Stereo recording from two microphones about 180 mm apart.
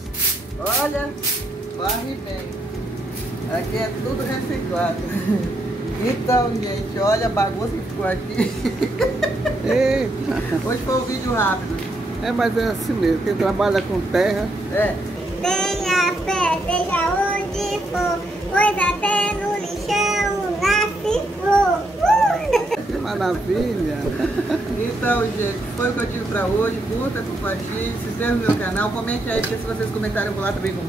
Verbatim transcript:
Olha, varre bem. Aqui é tudo reciclado. Então, gente, olha a bagunça que ficou aqui. Eita. Hoje foi um vídeo rápido. É, mas é assim mesmo, quem trabalha com terra. É. Tenha fé, seja onde for, pois até no lixão nasce flor. Uh! Que maravilha. Então, gente, foi o que eu tive pra hoje. Curta, compartilhe, se inscreva no meu canal, comente aí, porque se vocês comentarem eu vou lá também comigo.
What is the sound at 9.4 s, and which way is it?
Speech, 5° right (ahead or behind).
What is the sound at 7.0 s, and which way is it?
Speech, 15° left (ahead or behind).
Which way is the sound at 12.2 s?
Centre (ahead or behind).